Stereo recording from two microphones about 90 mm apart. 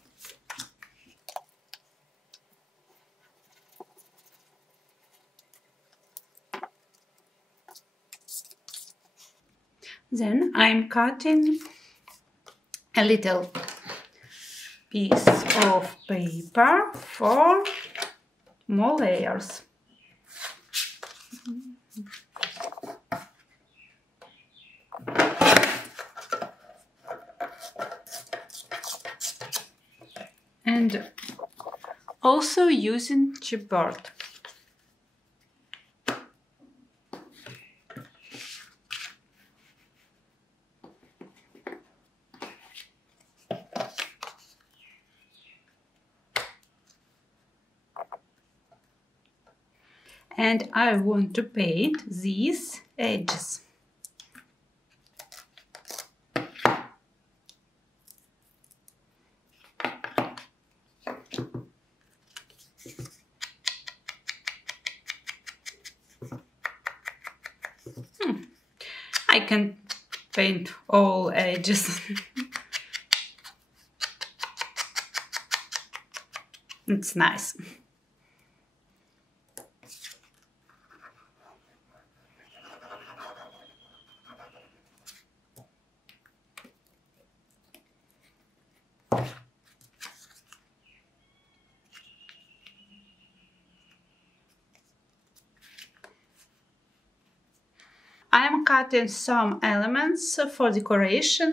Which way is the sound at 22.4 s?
10° right (ahead or behind).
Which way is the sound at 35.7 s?
5° left (ahead or behind).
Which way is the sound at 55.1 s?
Centre (ahead or behind).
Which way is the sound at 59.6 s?
Centre (ahead or behind).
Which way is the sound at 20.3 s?
10° right (ahead or behind).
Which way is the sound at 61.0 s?
10° left (ahead or behind).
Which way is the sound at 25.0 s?
10° right (ahead or behind).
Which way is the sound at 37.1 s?
20° left (ahead or behind).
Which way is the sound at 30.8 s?
15° left (ahead or behind).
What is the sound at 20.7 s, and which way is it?
Shuffle, centre (ahead or behind).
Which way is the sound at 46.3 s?
5° left (ahead or behind).